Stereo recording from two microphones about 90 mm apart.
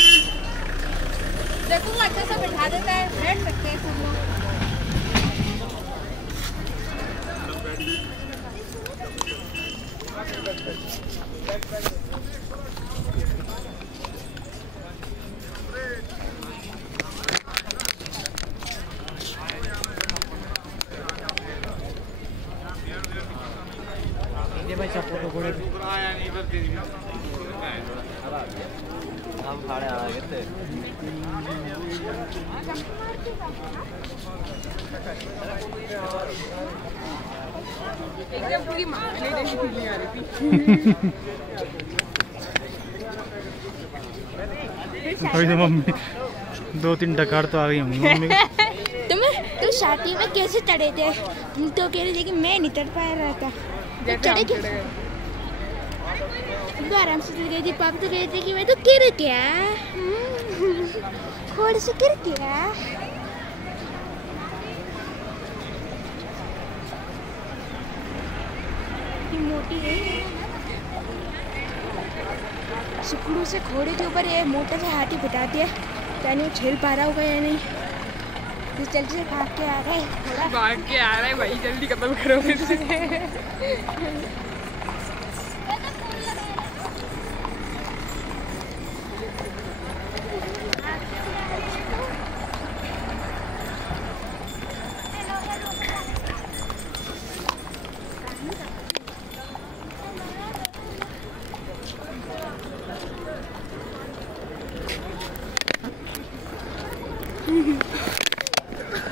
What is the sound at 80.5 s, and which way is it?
Speech, 10° right (ahead or behind).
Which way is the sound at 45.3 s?
25° right (ahead or behind).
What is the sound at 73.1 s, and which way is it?
Speech, 40° right (ahead or behind).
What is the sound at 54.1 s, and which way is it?
A woman's voice, 55° right (ahead or behind).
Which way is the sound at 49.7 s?
55° right (ahead or behind).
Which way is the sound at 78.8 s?
45° right (ahead or behind).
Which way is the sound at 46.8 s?
10° left (ahead or behind).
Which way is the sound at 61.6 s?
30° right (ahead or behind).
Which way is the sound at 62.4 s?
45° right (ahead or behind).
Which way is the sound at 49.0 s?
80° right.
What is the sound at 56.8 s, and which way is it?
A woman's voice, 70° right (ahead or behind).